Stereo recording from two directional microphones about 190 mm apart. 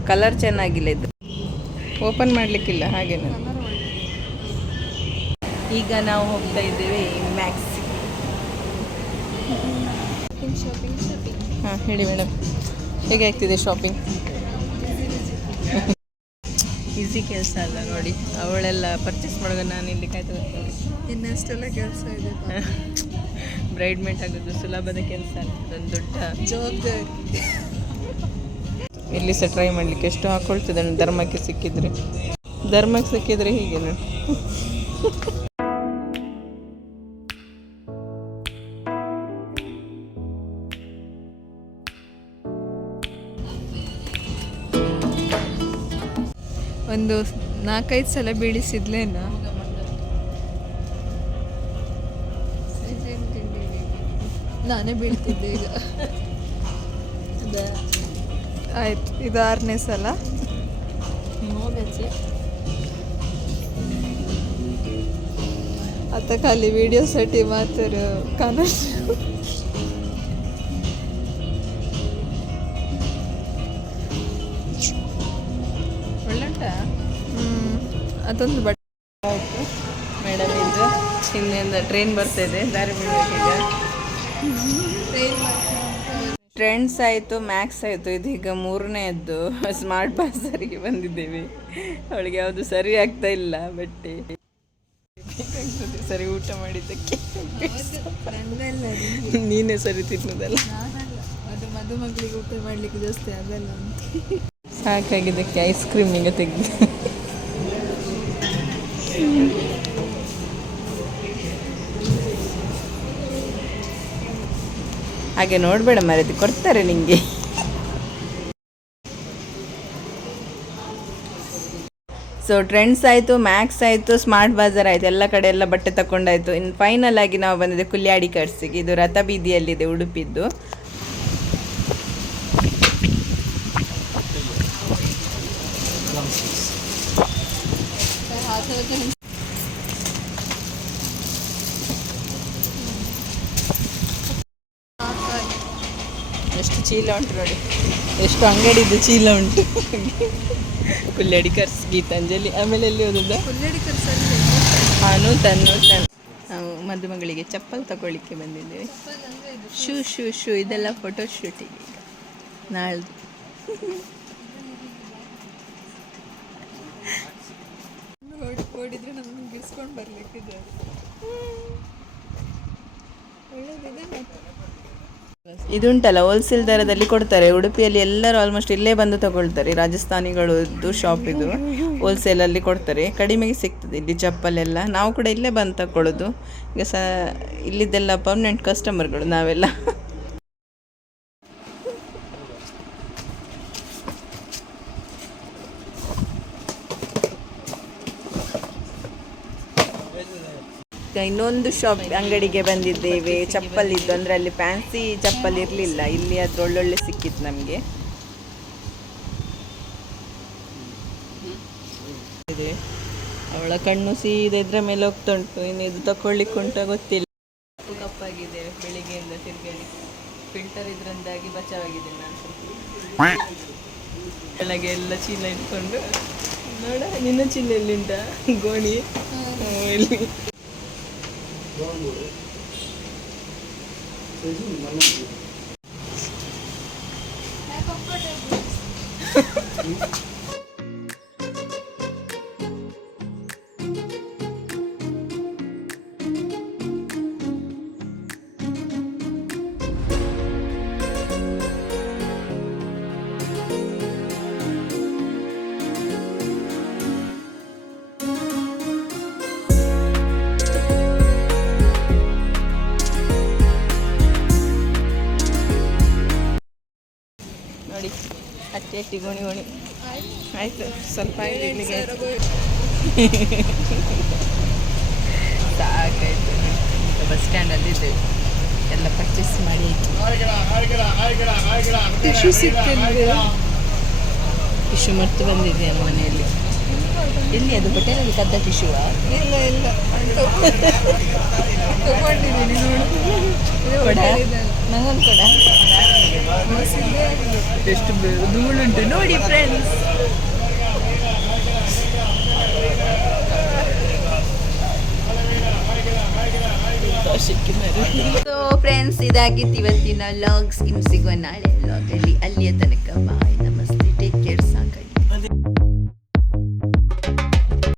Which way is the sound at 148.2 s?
25° right (ahead or behind).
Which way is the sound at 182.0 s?
5° left (ahead or behind).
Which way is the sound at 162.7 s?
15° right (ahead or behind).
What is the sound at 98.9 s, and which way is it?
A woman's voice, 35° right (ahead or behind).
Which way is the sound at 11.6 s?
15° right (ahead or behind).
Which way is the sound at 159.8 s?
10° right (ahead or behind).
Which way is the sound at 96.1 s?
Centre (ahead or behind).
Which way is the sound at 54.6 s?
25° right (ahead or behind).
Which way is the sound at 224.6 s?
5° right (ahead or behind).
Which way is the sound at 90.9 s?
5° left (ahead or behind).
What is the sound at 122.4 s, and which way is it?
Speech, 5° left (ahead or behind).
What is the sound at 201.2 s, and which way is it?
Speech, 10° right (ahead or behind).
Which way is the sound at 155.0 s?
20° right (ahead or behind).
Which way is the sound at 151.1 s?
30° right (ahead or behind).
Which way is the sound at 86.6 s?
5° left (ahead or behind).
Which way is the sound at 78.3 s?
15° right (ahead or behind).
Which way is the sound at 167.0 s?
15° right (ahead or behind).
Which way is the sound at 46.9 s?
Centre (ahead or behind).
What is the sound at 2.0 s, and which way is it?
Speech, centre (ahead or behind).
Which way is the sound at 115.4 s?
Centre (ahead or behind).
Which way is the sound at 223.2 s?
Centre (ahead or behind).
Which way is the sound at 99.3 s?
20° right (ahead or behind).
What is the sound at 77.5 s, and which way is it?
Music, 10° right (ahead or behind).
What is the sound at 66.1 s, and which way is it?
Speech, 20° right (ahead or behind).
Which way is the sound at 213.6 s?
45° right (ahead or behind).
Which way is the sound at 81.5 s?
Centre (ahead or behind).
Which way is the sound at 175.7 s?
10° left (ahead or behind).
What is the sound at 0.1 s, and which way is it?
Speech, centre (ahead or behind).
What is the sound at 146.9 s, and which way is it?
Speech, 10° right (ahead or behind).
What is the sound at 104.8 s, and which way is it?
Speech, 15° right (ahead or behind).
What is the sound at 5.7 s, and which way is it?
Speech, 5° left (ahead or behind).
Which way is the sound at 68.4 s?
15° right (ahead or behind).